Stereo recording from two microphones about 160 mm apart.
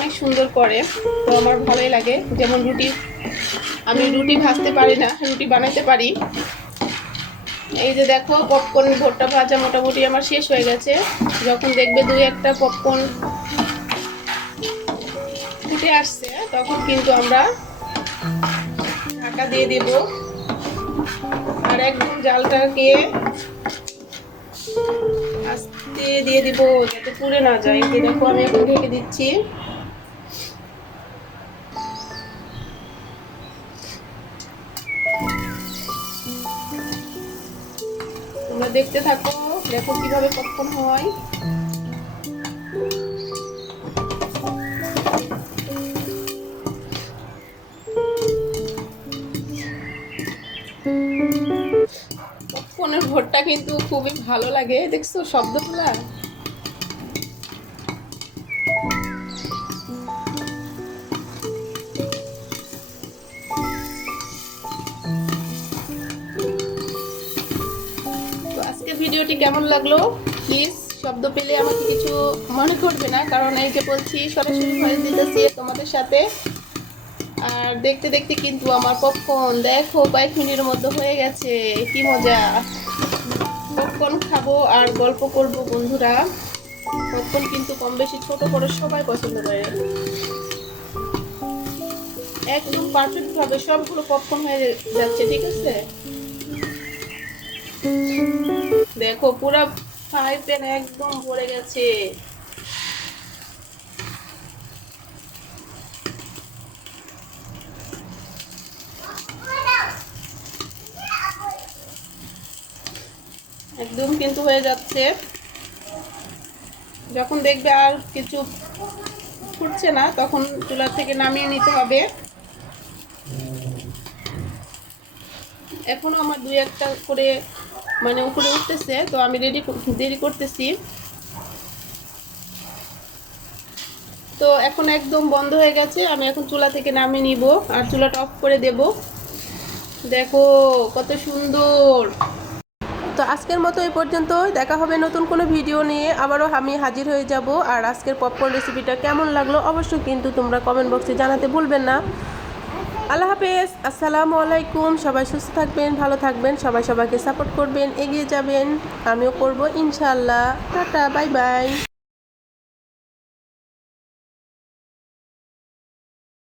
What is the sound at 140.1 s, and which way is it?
A woman's voice, 50° left (ahead or behind).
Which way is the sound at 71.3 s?
30° left (ahead or behind).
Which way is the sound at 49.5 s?
Centre (ahead or behind).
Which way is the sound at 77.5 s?
35° left (ahead or behind).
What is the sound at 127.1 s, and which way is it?
A woman's voice, 45° left (ahead or behind).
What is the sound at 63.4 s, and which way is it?
Music, centre (ahead or behind).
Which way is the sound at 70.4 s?
30° left (ahead or behind).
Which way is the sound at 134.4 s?
40° left (ahead or behind).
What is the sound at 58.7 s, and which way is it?
Music, centre (ahead or behind).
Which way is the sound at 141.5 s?
60° left (ahead or behind).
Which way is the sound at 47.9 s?
Centre (ahead or behind).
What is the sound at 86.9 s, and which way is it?
Music, centre (ahead or behind).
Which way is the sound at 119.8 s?
45° left (ahead or behind).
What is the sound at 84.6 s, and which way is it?
Speech, 55° left (ahead or behind).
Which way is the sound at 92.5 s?
40° left (ahead or behind).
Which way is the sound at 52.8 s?
40° left (ahead or behind).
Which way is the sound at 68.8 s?
40° left (ahead or behind).